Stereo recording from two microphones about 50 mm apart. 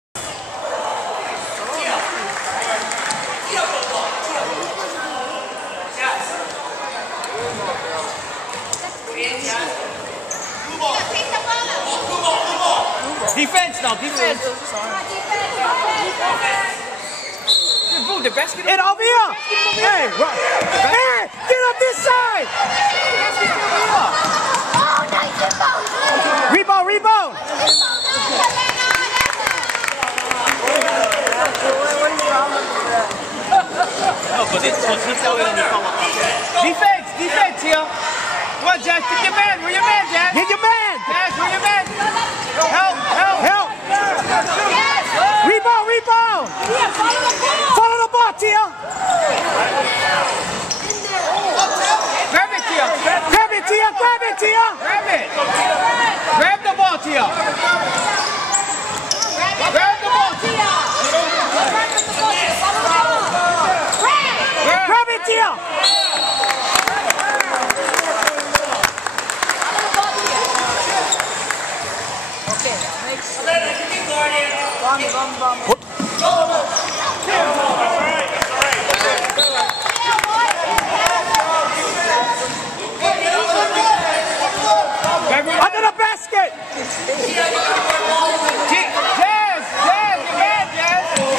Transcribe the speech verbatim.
Defense now, defense. Bro, the basket. Hey, over here. Hey, right. Hey, get up this side. Rebound, rebound. Defense, defense here. What, Jazz? Pick your man. Where your man, Jazz? Get your man. Jazz, where your man? Help, help, help. Rebound, rebound. Follow the ball, Tia. Grab it, Tia. Grab it, Tia. Grab it, Tia. Grab it. Grab the ball, Tia. Grab the ball, Tia. Grab it, Tia. Under the basket!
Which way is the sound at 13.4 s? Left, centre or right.
Left.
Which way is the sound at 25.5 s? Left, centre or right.
Right.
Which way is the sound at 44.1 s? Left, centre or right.
Centre.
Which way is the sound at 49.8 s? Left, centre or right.
Left.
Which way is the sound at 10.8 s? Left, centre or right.
Centre.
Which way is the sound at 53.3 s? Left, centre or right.
Left.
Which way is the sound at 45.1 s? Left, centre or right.
Centre.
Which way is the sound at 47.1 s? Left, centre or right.
Right.